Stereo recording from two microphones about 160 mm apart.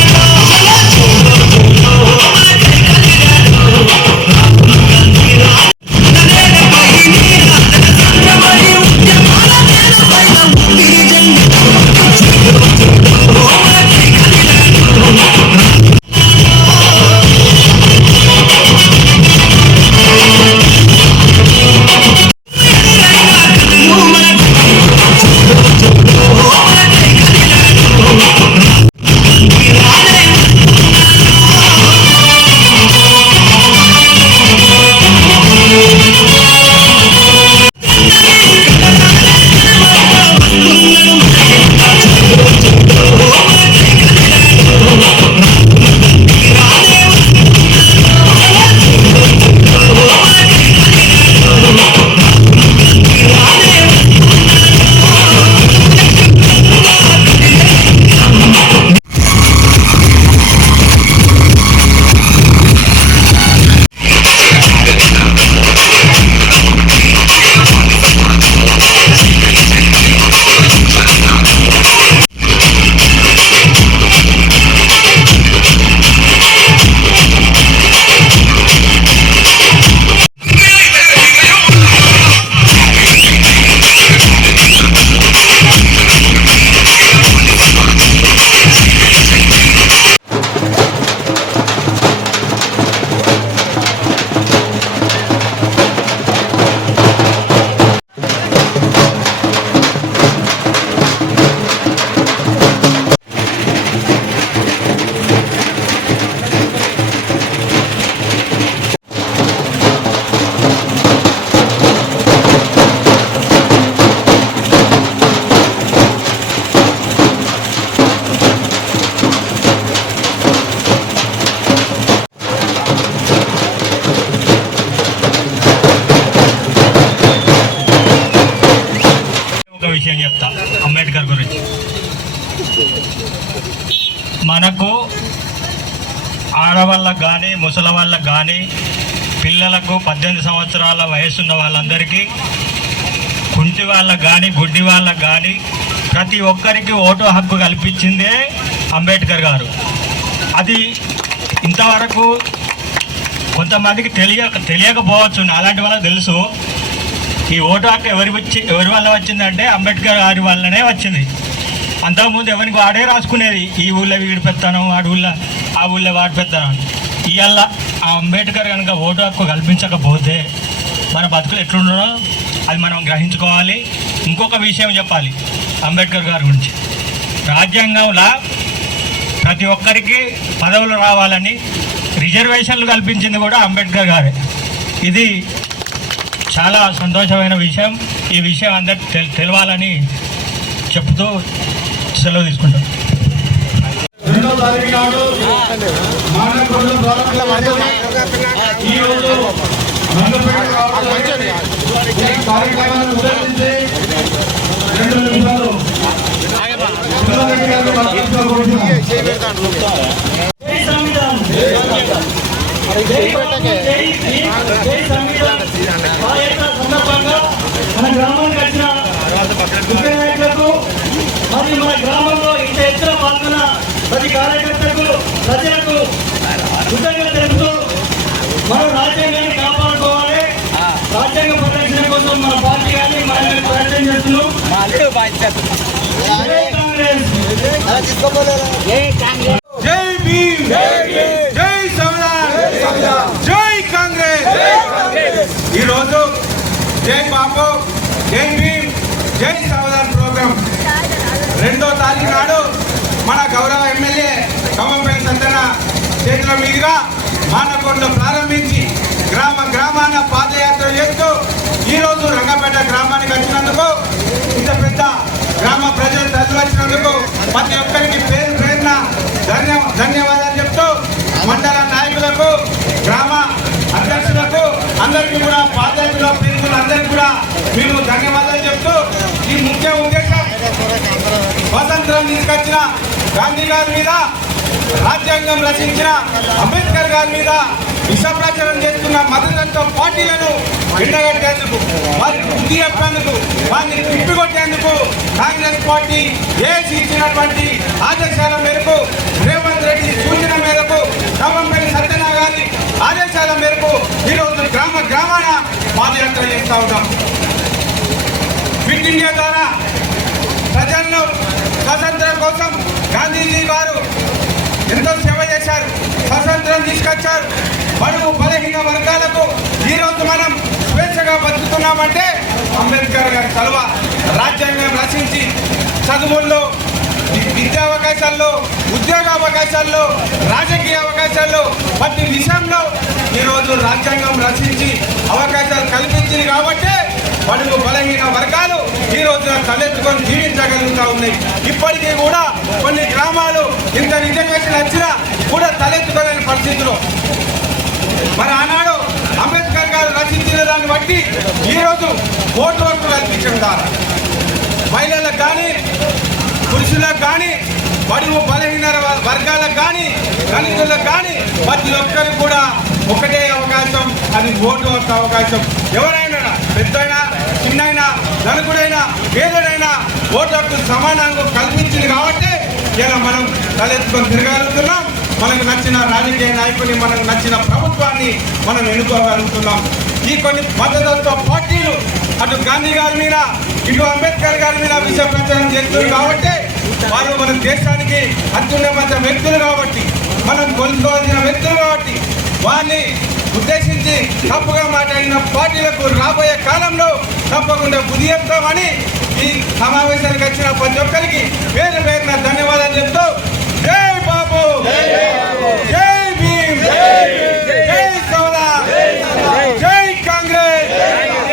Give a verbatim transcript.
విషయం చెప్తా అంబేద్కర్ గురించి. మనకు ఆడవాళ్ళకు కానీ ముసలి వాళ్ళకు కానీ పిల్లలకు పద్దెనిమిది సంవత్సరాల వయసున్న వాళ్ళందరికీ కుంటి వాళ్ళకు కానీ గుడ్డి వాళ్ళకు కానీ ప్రతి ఒక్కరికి ఓటు హక్కు కల్పించిందే అంబేద్కర్ గారు. అది ఇంతవరకు కొంతమందికి తెలియక తెలియకపోవచ్చు, అలాంటి వాళ్ళకి తెలుసు. ఈ ఓటు హక్కు ఎవరి వచ్చి ఎవరి వల్ల వచ్చిందంటే అంబేద్కర్ గారి వల్లనే వచ్చింది. అంతకుముందు ఎవరికి వాడే రాసుకునేది, ఈ ఊళ్ళో వీడి పెత్తనం, వాడి ఊళ్ళో ఆ ఊళ్ళో వాడి పెత్తనం. ఇవాళ ఆ అంబేద్కర్ కనుక ఓటు హక్కు కల్పించకపోతే మన బతుకులు ఎట్లుండో అది మనం గ్రహించుకోవాలి. ఇంకొక విషయం చెప్పాలి అంబేద్కర్ గారి గురించి. రాజ్యాంగంలో ప్రతి ఒక్కరికి పదవులు రావాలని రిజర్వేషన్లు కల్పించింది కూడా అంబేద్కర్ గారే. ఇది చాలా సంతోషమైన విషయం. ఈ విషయం అందరికి తె తెలవాలని చెప్తూ సెలవు తీసుకుంటాం. రెండో తారీఖు నాడు మన గ్రామానికి వచ్చిన ముఖ్య నాయకులకు మరియు మన గ్రామంలో ఇంత ఎత్తున పాల్గొన్న ప్రతి కార్యకర్తలకు ప్రజలకు కృతజ్ఞత తెలుపుతూ మనం రాజ్యాంగాన్ని కాపాడుకోవాలి. రాజ్యాంగ పరిరక్షణ కోసం మన పార్టీ కానీ మనం ప్రయత్నం చేస్తున్నాం. జై భీమ్, జై సంవిధాన్, జై కాంగ్రెస్. ఈరోజు జై బాపు, జై భీమ్, జై సంవిధాన్ ప్రోగ్రాం రెండో తారీఖు నాడు మన గౌరవ ఎమ్మెల్యే కమ్మపల్లి సంతన చేతుల మీదుగా మానకొండలో ప్రారంభించి గ్రామ గ్రామాన పాదయాత్ర చేస్తూ ఈరోజు రంగపేట గ్రామానికి వచ్చినందుకు, ఇంత పెద్ద గ్రామ ప్రజలు తరలి వచ్చినందుకు ప్రతి ఒక్కరికి పేరు పేరున ధన్య ధన్యవాదాలు చెప్తూ మండల నాయకులకు, గ్రామ అధ్యక్షులకు అందరికీ కూడా పాదయాత్రలో పేరుకున్న అందరికీ కూడా మేము ధన్యవాదాలు చెప్తూ ఈ ముఖ్య ఉద్దేశం స్వాతంత్రం తీసుకొచ్చిన గాంధీ గారి మీద, రాజ్యాంగం రచించిన అంబేద్కర్ గారి మీద విష ప్రచారం చేస్తున్న మతతత్వ పార్టీలను ఎండగట్టేందుకు, వారికి బుద్ధి చెప్పేందుకు, వారిని తిప్పికొట్టేందుకు కాంగ్రెస్ పార్టీ ఏసీ ఇచ్చినటువంటి ఆదేశాల మేరకు, రేవంత్ రెడ్డి సూచన మేరకు, కమ్మపల్లి సత్యన గారి ఆదేశాల మేరకు ఈరోజు గ్రామ గ్రామాన పాదయాత్ర చేస్తూ ఉంటాం. ఫిట్ ఇండియా ద్వారా ప్రజలను స్వాతంత్రం కోసం గాంధీజీ గారు ఎంతో సేవ చేశారు, స్వాతంత్రం తీసుకొచ్చారు. బడుగు బలహీన వర్గాలకు ఈరోజు మనం స్వేచ్ఛగా బతుకుతున్నామంటే అంబేద్కర్ గారి చలువ, రాజ్యాంగం రచించి చదువుల్లో, విద్యా అవకాశాల్లో, ఉద్యోగ అవకాశాల్లో, రాజకీయ అవకాశాల్లో ప్రతి విషయంలో ఈరోజు రాజ్యాంగం రచించి అవకాశాలు కల్పించింది కాబట్టి బడుగు బలహీన వర్గాలు ఈ రోజున తలెత్తుకొని జీవించగలుగుతూ ఉన్నాయి. ఇప్పటికీ కూడా కొన్ని గ్రామాలు ఇంత రిజర్వేషన్ వచ్చినా కూడా తలెత్తుకోలేని పరిస్థితులు. మరి ఆనాడు అంబేద్కర్ గారు రచించిన దాన్ని బట్టి ఈరోజు ఓటు హక్కు కల్పించడం ద్వారా మహిళలకు కానీ, పురుషులకు కానీ, బడుగు బలహీన వర్గాలకు కానీ, దళితులకు కానీ ప్రతి ఒక్కరికి కూడా ఒకటే అవకాశం, అది ఓటు హక్కు అవకాశం. ఎవరైనా పెద్దైనా, చిన్నైనా, ధనికుడైనా, పేదడైనా ఓటు హక్కు సమానంగా కల్పించింది కాబట్టి ఇలా మనం తలెత్తుకొని తిరగలుగుతున్నాం. మనకు నచ్చిన రాజకీయ నాయకుని, మనకు నచ్చిన ప్రభుత్వాన్ని మనం ఎన్నుకోగలుగుతున్నాం. ఈ కొన్ని మతతత్వ పార్టీలు అటు గాంధీ గారి మీద, ఇటు అంబేద్కర్ గారి మీద విష ప్రచారం చేస్తుంది కాబట్టి వారు మన దేశానికి అత్యున్నత వ్యక్తులు కాబట్టి, మనం కొలుసుకోవాల్సిన వ్యక్తులు కాబట్టి వారిని ఉద్దేశించి తప్పుగా మాట్లాడిన పార్టీలకు రాబోయే కాలంలో తప్పకుండా బుద్ధి చెప్తామని ఈ సమావేశానికి వచ్చిన ప్రతి ఒక్కరికి పేరు పేరున ధన్యవాదాలు చెప్తూ జై బాబు, జై భీమ్, జై సంవిధాన్, జై కాంగ్రెస్.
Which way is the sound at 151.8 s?
90° left.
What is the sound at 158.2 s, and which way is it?
A man's voice, 90° left.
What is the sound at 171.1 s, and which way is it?
Speech, 80° left.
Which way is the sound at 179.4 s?
80° left.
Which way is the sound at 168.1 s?
90° left.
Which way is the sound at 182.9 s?
90° left.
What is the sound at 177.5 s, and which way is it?
A man's voice, 90° left.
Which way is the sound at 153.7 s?
90° left.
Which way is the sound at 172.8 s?
90° left.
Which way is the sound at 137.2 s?
90° left.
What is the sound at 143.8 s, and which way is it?
A man's voice, 90° left.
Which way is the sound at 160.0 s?
50° left (ahead or behind).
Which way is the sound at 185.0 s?
90° left.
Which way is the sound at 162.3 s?
90° left.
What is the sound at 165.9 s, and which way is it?
A man's voice, 90° left.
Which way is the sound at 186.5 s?
90° left.